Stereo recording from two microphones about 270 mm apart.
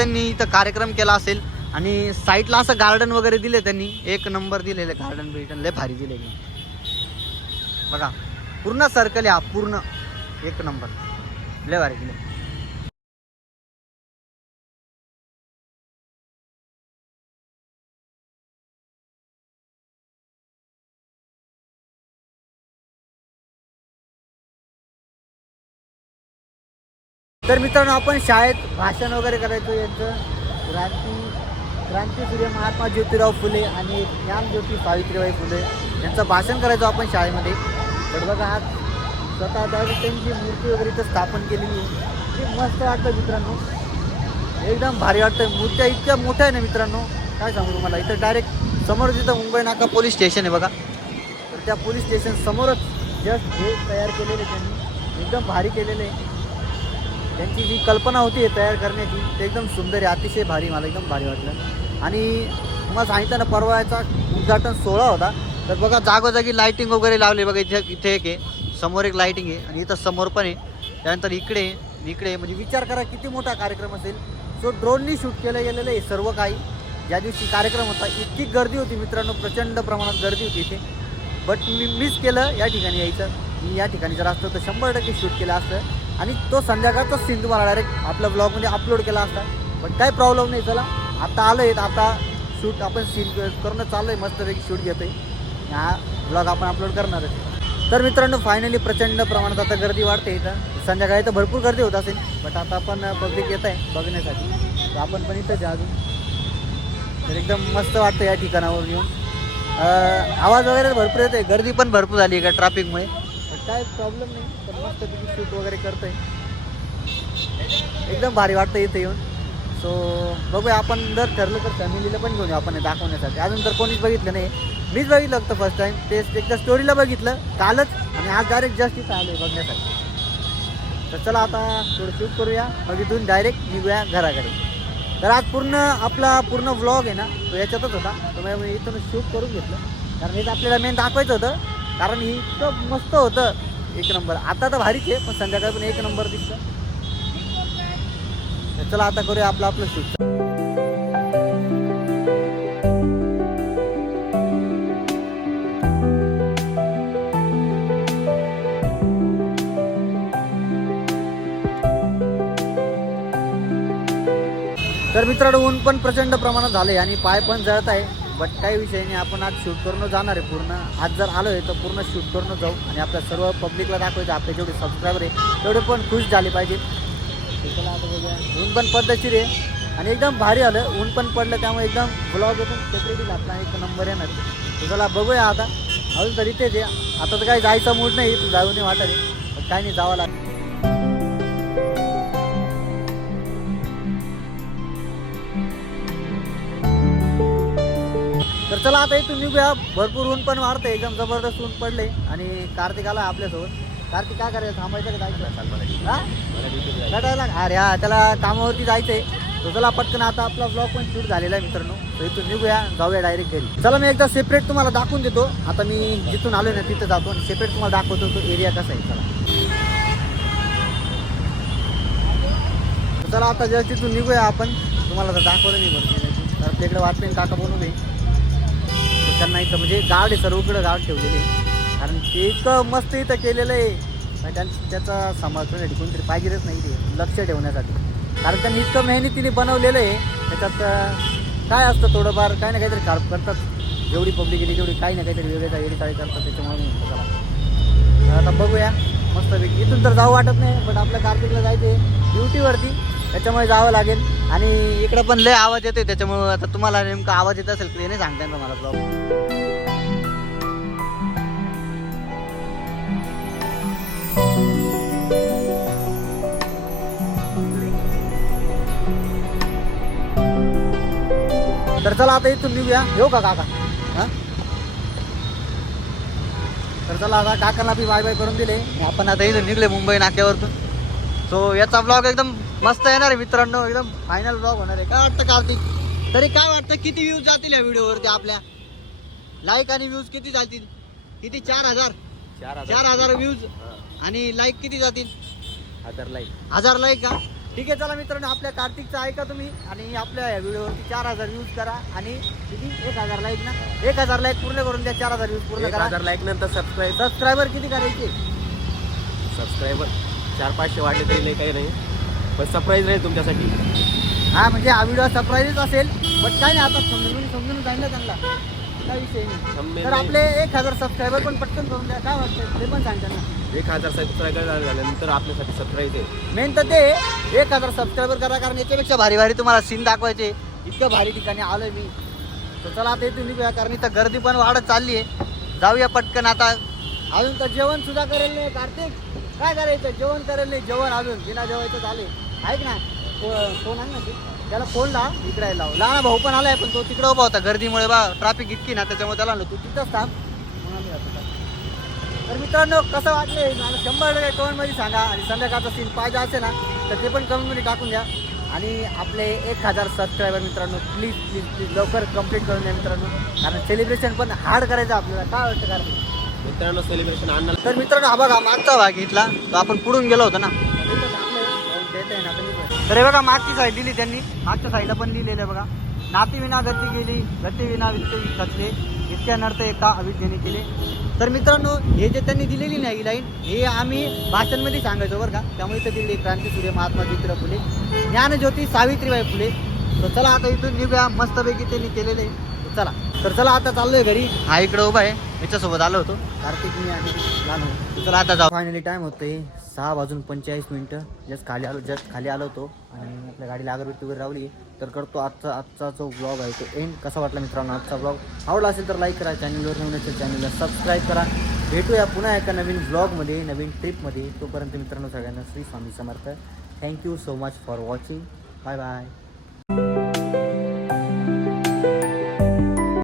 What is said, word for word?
त्यांनी इथं कार्यक्रम केला असेल आणि साईडला असं गार्डन वगैरे दिले त्यांनी, एक नंबर दिलेले गार्डन बिल्डन, लय भारी दिलेले बघा. पूर्ण सर्कल आहे हा, पूर्ण एक नंबर, लय भारी दिले. तर मित्रांनो आपण शाळेत भाषण वगैरे करायचो यांचं, क्रांती क्रांतीसूर्य महात्मा ज्योतिराव फुले आणि ज्ञानज्योती सावित्रीबाई फुले यांचं भाषण करायचो आपण शाळेमध्ये. तर बघा आज स्वतः त्यांची मूर्ती वगैरे इथं स्थापन केलेली आहे, ते मस्त वाटतं मित्रांनो, एकदम भारी वाटतं. मूर्त्या इतक्या मोठ्या आहे ना मित्रांनो, काय सांगू तुम्हाला. इथं डायरेक्ट समोर तिथं मुंबई नाका पोलीस स्टेशन आहे बघा, तर त्या पोलीस स्टेशन समोरच जस्ट हे तयार केलेले त्यांनी, एकदम भारी केलेले आहे. त्यांची जी कल्पना होती हे तयार करण्याची ते एकदम सुंदर आहे, अतिशय भारी, मला एकदम भारी वाटलं. आणि तुम्हाला सांगितलं ना परवाचा उद्घाटन सोहळा होता, तर बघा जागोजागी लाईटिंग वगैरे लावली बघा. इथे इथे एक आहे, समोर एक लाईटिंग आहे आणि इथं समोर पण आहे, त्यानंतर इकडे इकडे म्हणजे विचार करा किती मोठा कार्यक्रम असेल. सो ड्रोननी शूट केलं गेलेलं आहे सर्व काही. ज्या दिवशी कार्यक्रम होता इतकी गर्दी होती मित्रांनो, प्रचंड प्रमाणात गर्दी होती इथे, बट मी मिस केलं या ठिकाणी यायचं. मी या ठिकाणी जर असतं तर शंभर टक्के शूट केलं असतं आणि तो संध्याकाळचा सीन तुम्हाला डायरेक्ट आपल्या ब्लॉगमध्ये अपलोड केला असता, पण काही प्रॉब्लेम नाही. चला आता आलो आहे, आता शूट आपण सीन करणं चालू आहे, मस्तपैकी शूट घेतो आहे, हा ब्लॉग आपण अपलोड करणार आहे. तर मित्रांनो फायनली प्रचंड प्रमाणात आता गर्दी वाढते इथं. संध्याकाळी तर भरपूर गर्दी होत असेल, बट आता आपण पब्लिक येत आहे बघण्यासाठी, तर आपण पण इथंच आहे अजून. तर एकदम मस्त वाटतं या ठिकाणावर येऊन. आवाज वगैरे भरपूर येते, गर्दी पण भरपूर झाली आहे का ट्रॅफिकमुळे, काय प्रॉब्लेम नाही. तर मस्तपैकी शूट वगैरे करतो आहे, एकदम भारी वाटतं इथे येऊन. सो बघूया आपण जर ठरलं तर फॅमिलीला पण घेऊन येऊ आपण हे दाखवण्यासाठी. अजून तर कोणीच बघितलं नाही, मीच बघितलं होतं फर्स्ट टाईम, ते एकदा स्टोरीला बघितलं कालच आणि आज डायरेक्ट जस्ट इथं आलो आहे बघण्यासाठी. तर चला आता थोडं शूट करूया, मग इथून डायरेक्ट निघूया घराकडे. तर आज पूर्ण आपला पूर्ण व्लॉग आहे ना तो याच्यातच होता, तर मी इथून शूट करून घेतलं, कारण हेच आपल्याला मेन दाखवायचं होतं, कारण ही इतकं मस्त होतं एक नंबर. आता तर भारीच आहे, पण संध्याकाळी पण एक नंबर दिसतं. चला आता करूया आपलं आपलं शूट. तर मित्रांनो ऊन पण प्रचंड प्रमाणात झाले आणि पाय पण जळत आहे, बट काही विषय नाही, आपण आज शूट करून जाणार आहे पूर्ण. आज जर आलो आहे तर पूर्ण शूट करून जाऊ आणि आपल्या सर्व पब्लिकला दाखवायचं, आपले जेवढे सबस्क्रायबर आहे तेवढे पण खुश झाले पाहिजे. चला आता बघूया. ऊन पण पद्धतशीर आहे आणि एकदम भारी आलं, ऊन पण पडलं, त्यामुळे एकदम ब्लॉग एकदम सेपरेटली घातला, एक नंबर येणार. तर चला बघूया आता. अजून तरी तेच आहे, आता तर काही जायचा मूड नाही, तू जाऊ नाही वाटत आहे, पण काही नाही जावं लागतं. तर चला आता इथून निघूया. भरपूर ऊन पण वाढतं, एकदम जबरदस्त ऊन पडले आणि कार्तिक आला आपल्यासोबत. कार्तिक काय करायचं, थांबायचं का जायचं? हां अरे हा त्याला कामावरती जायचं आहे. तो चला पटकन आता आपला ब्लॉग पण शूट झालेला आहे मित्रांनो. इथून निघूया, जाऊया डायरेक्ट घरी. चला मी एकदा सेपरेट तुम्हाला दाखवून देतो. आता मी जिथून आलोय ना तिथं जातो आणि सेपरेट तुम्हाला दाखवतो तो एरिया कसा आहे. चला चला आता जस्ट तिथून निघूया आपण. तुम्हाला तर दाखवलं नाही बरं, तर तिकडे वाटपेन काका बनवून आहे त्यांना इथं, म्हणजे गार्ड आहे सर्वकडे गार्ड ठेवलेले, कारण ते इतकं मस्त इथं केलेलं आहे. त्यांचं त्याचा सांभाळण्यासाठी कोणतरी पाहिजेच नाही ते लक्ष ठेवण्यासाठी, कारण त्यांनी इतकं मेहनतीने बनवलेलं आहे. त्याच्यात काय असतं थोडंफार काही ना काहीतरी खराब करतात. जेवढी पब्लिक गेली तेवढी काही ना काहीतरी वेगळ्या एडीचाळी करतात. त्याच्यामुळे म्हणतो चला आता बघूया मस्तपैकी. इथून तर जाऊ वाटत नाही, पण आपल्या कार्तिकला जायचं आहे ड्युटीवरती, त्याच्यामुळे जावं लागेल. आणि इकडं पण लय आवाज येते, त्याच्यामुळे आता तुम्हाला नेमका आवाज येत असेल ते नाही सांगता येणार मला ब्लॉग. तर चला आता इथून निघूया. येऊ का काका? हां तर चला आता काकांना बी बाय बाय करून दिले. आपण आता इथून निघले मुंबई नाक्यावरतून. सो याचा ब्लॉग एकदम मस्त येणार आहे मित्रांनो, एकदम फायनल ब्लॉग होणार आहे. काय वाटतं कार्तिक? तरी काय वाटतं किती व्ह्यूज जातील या व्हिडिओवरती? आपल्या लाईक आणि व्ह्यूज किती जातील? किती? चार हजार चार हजार व्ह्यूज आणि लाईक किती जातील? हजार लाईक. हजार लाईक का? ठीक आहे चला मित्रांनो, आपल्या कार्तिकचं ऐका तुम्ही आणि आपल्या व्हिडिओवरती चार हजार व्ह्यूज करा आणि किती? एक हजार लाईक ना, एक हजार लाईक पूर्ण करून द्या. चार हजार व्ह्यूज पूर्ण करा. हजार लाईक नंतर सबस्क्राईब सबस्क्रायबर किती करायचे? सबस्क्रायबर चार पाचशे वाढले तरी काही नाही, पण सरप्राईज नाही तुमच्यासाठी. हा म्हणजे हा व्हिडिओ सरप्राईजच असेल, बट काय नाही आता समजून समजून जाईल त्यांना, काय विषय नाही. तर आपले एक हजार सबस्क्रायबर पण पटकन करून द्या. काय वाटतं ते पण सांग त्यांना. एक हजार सबस्क्रायबर झाल्यानंतर आपल्यासाठी सरप्राईज आहे. मेन तर ते एक हजार सबस्क्रायबर करा, कारण याच्यापेक्षा भारी भारी तुम्हाला सीन दाखवायचे. इतकं भारी ठिकाणी आलोय मी. तर चला आता इथून निघूया, कारण इथं गर्दी पण वाढत चालली आहे. जाऊया पटकन आता. अजून तर जेवण सुद्धा करेल नाही कार्तिक. काय करायचं? जेवण करेल नाही. जेवण अजून बिना जेवायचं झाले. ऐक ना, फोन आण ना ते, त्याला फोन लाव इकडे लाव. लहान भाऊ पण आलाय, पण तो तिकडे उभा होता गर्दीमुळे बा, ट्रॅफिक इतकी ना, त्याच्यामुळे त्याला तू तिथंच थांब. तर मित्रांनो कसं वाटले मला शंभर टक्के कमेंटमध्ये सांगा. आणि संध्याकाळचा सीन पाहिजे असेल ना तर ते पण कमेंटमध्ये टाकून द्या. आणि आपले एक हजार सबस्क्रायबर मित्रांनो प्लीज प्लीज प्लीज लवकर कंप्लीट करून द्या मित्रांनो, कारण सेलिब्रेशन पण हार्ड करायचं आपल्याला. काय वाटतं कारण मित्रांनो सेलिब्रेशन आणणार? तर मित्रांनो हा बघा मागचा भाग इथला, तो आपण पुढून गेलो होतो ना, तर हे बघा मागची साईड दिली त्यांनी. मागच्या साईडला पण लिहिलेलं आहे बघा, नाती विना गती गेली, गती विना वित्त खचले, इतक्या नर्त एका अविद्येने केले. तर मित्रांनो हे जे त्यांनी दिलेली नाही लाईन, हे आम्ही भाषणमध्ये सांगायचो बरं का. त्यामुळे इथं दिली क्रांतीसूर्य महात्मा ज्योतिराव फुले, ज्ञानज्योती सावित्रीबाई फुले. तर चला आता इथून निघूया, मस्तपैकी त्यांनी केलेले. चला तर चला आता चाललोय घरी. हा इकडे उभा आहे, याच्यासोबत आलो होतो कार्तिक मी आणि लहान. चला आता जाऊ. फायनली टाइम होतोय सहा वाजून पंचेचाळीस मिनिटं. जस्ट खाली आलो जस्ट खाली आलो होतो आणि आपल्या गाडीला अगरबत्ती वगैरे लावली. तर करतो आजचा आजचा जो ब्लॉग आहे तो एंड. कसा वाटला मित्रांनो आजचा ब्लॉग? आवडला असेल तर लाईक करा, चॅनलवर नवीन असेल चॅनलला सबस्क्राईब करा. भेटूया पुन्हा एका नवीन ब्लॉगमध्ये, नवीन ट्रिपमध्ये. तोपर्यंत मित्रांनो सगळ्यांना Shri Swami Samarth. Thank you so much for watching. Bye bye.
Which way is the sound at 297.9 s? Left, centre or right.
Centre.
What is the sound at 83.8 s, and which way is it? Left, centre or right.
Speech, centre.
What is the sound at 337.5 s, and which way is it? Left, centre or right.
Speech, centre.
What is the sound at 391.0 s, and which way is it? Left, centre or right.
Speech, centre.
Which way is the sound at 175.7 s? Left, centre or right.
Centre.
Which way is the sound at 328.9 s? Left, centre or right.
Right.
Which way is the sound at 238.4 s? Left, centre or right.
Centre.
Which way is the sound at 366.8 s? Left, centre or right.
Right.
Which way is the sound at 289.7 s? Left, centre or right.
Centre.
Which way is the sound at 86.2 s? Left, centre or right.
Centre.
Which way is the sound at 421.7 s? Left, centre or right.
Centre.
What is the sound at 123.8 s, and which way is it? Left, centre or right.
Speech, centre.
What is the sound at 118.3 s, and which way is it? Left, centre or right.
Speech, centre.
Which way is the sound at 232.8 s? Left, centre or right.
Centre.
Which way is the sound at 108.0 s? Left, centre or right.
Centre.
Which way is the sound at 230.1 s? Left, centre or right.
Centre.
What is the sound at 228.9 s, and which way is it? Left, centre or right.
Music, right.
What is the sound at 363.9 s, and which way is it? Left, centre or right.
Speech, centre.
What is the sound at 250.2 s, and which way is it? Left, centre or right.
Speech, centre.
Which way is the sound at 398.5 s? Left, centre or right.
Centre.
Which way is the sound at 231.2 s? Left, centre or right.
Right.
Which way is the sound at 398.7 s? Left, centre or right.
Centre.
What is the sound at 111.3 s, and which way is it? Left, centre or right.
Speech, centre.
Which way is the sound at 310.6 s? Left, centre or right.
Centre.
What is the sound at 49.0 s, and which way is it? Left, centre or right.
A man's voice, centre.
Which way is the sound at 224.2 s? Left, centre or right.
Centre.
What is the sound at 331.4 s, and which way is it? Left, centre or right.
Speech, centre.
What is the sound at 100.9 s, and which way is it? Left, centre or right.
Speech, centre.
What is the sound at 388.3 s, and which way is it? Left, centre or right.
Speech, centre.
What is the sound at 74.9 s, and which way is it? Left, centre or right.
Speech, centre.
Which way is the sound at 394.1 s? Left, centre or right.
Left.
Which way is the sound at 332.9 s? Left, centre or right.
Centre.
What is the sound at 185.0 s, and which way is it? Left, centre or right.
Speech, centre.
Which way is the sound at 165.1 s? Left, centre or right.
Centre.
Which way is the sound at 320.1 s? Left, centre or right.
Centre.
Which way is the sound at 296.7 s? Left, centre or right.
Centre.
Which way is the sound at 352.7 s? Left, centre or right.
Centre.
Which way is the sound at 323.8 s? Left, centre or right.
Centre.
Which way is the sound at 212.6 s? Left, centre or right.
Centre.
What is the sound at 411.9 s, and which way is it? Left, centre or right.
Speech, centre.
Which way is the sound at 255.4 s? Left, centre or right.
Centre.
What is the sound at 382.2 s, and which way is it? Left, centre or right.
Speech, centre.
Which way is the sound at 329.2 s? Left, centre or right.
Centre.